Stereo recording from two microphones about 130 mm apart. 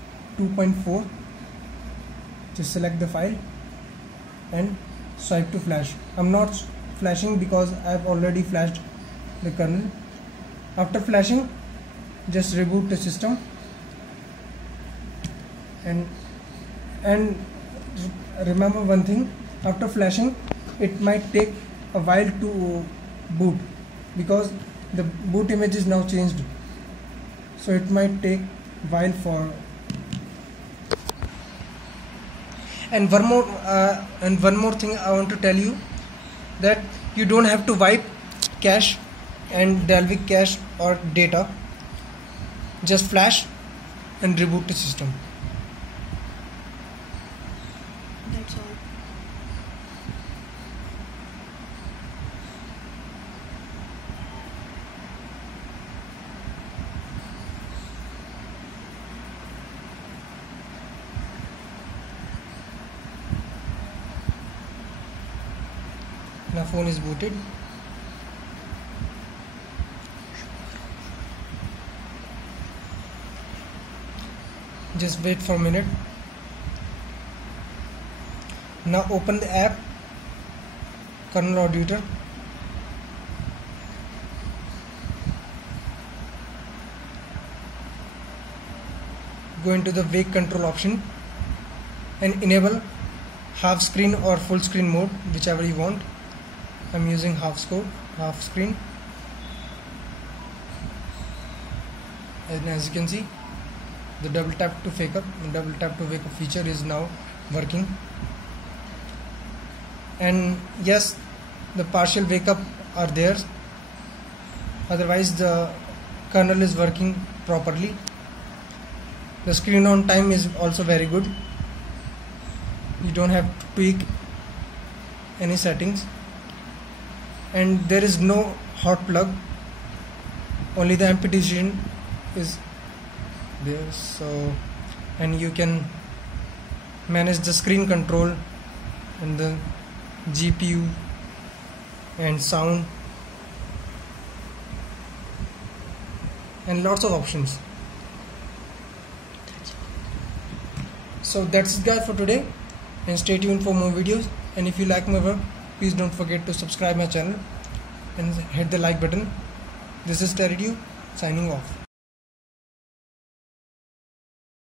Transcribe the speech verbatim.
two point four. Just select the file and swipe to flash. I'm not flashing because I've already flashed the kernel. After flashing, just reboot the system and and remember one thing, after flashing it might take a while to boot because the boot image is now changed, so it might take a while for. And one more uh, and one more thing I want to tell you, that you don't have to wipe cache and Dalvik cache or data. Just flash and reboot the system. That's all. Now phone is booted. Just wait for a minute. Now open the app, Kernel Auditor. Go into the wake control option and enable half screen or full screen mode, whichever you want. I'm using half scope, half screen, and as you can see, the double tap to wake up, double tap to wake up feature is now working. And yes, the partial wake up are there. Otherwise, the kernel is working properly. The screen on time is also very good. You don't have to tweak any settings. And there is no hot plug, only the M P T is there. So, and you can manage the screen control and the G P U and sound and lots of options. So that's it guys for today, and stay tuned for more videos. And if you like my work, please don't forget to subscribe my channel and hit the like button. This is Terry Dew signing off.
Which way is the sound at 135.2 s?
65° right (ahead or behind).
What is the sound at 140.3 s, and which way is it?
A man's voice, 70° right (ahead or behind).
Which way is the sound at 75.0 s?
90° right.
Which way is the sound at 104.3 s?
85° right.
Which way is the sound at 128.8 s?
35° right (ahead or behind).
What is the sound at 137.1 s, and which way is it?
A man's voice, 70° right (ahead or behind).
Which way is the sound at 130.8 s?
75° right (ahead or behind).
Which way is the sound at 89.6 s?
90° right.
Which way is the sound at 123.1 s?
80° right.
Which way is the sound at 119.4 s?
90° right.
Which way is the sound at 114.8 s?
80° right.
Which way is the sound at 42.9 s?
90° right.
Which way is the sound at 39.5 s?
90° right.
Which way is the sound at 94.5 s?
90° right.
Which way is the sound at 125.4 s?
75° right (ahead or behind).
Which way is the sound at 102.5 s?
85° right.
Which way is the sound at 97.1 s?
90° right.